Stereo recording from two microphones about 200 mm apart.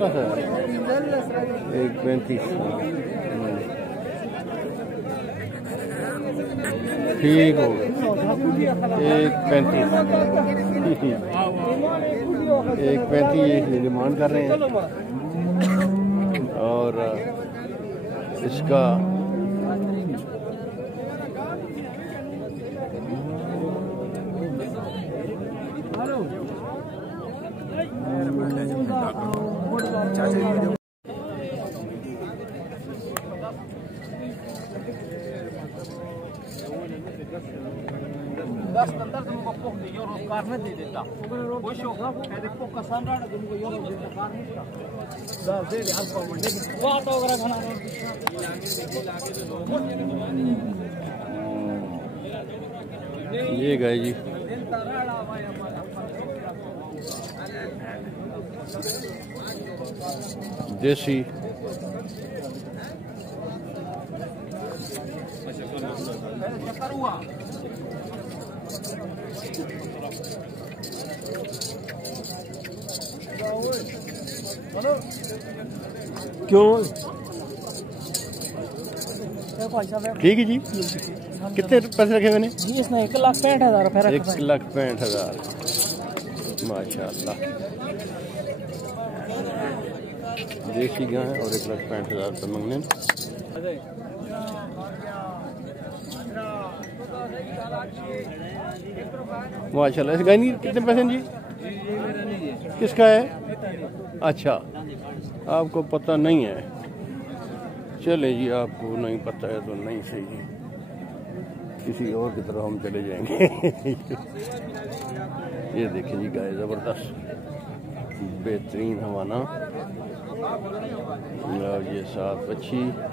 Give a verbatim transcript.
एक पैंतीस ठीक हो गया। एक पैंतीस एक पैंतीस ये डिमांड कर रहे हैं और इसका दस अंदर तुमको पोक दे यूरो कार में दे देता कोई शौक ना कहते पोक का सामने तुमको यूरो देता कार में दस दे दे आपको मंडे वो ऑटो वगैरह खाना ये गए जी देसी क्यों ठीक है जी। कितने पैसे रखे मैंने जी इसने? एक लाख पैंठ हजार रुपए एक लाख पैंठ हजार माशाल्लाह देसी गाय और एक लाख पैंठ हजार रुपये मंगने। माशाल्लाह इस गाय नहीं कितने पैसे जी? किसका है? अच्छा आपको पता नहीं है, चले जी आपको नहीं पता है तो नहीं सही जी, किसी और की तरफ हम चले जाएंगे। ये देखिए जी गाय ज़बरदस्त बेहतरीन हवाना और ये सात बच्ची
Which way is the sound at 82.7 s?
20° right (ahead or behind).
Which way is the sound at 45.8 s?
25° left (ahead or behind).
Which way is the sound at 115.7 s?
Centre (ahead or behind).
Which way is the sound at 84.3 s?
Centre (ahead or behind).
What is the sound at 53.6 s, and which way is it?
Speech, centre (ahead or behind).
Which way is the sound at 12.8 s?
5° left (ahead or behind).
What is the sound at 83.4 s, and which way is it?
Speech, 40° right (ahead or behind).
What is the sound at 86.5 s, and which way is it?
Speech, 5° right (ahead or behind).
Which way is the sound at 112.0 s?
15° left (ahead or behind).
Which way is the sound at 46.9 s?
35° left (ahead or behind).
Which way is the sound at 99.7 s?
Centre (ahead or behind).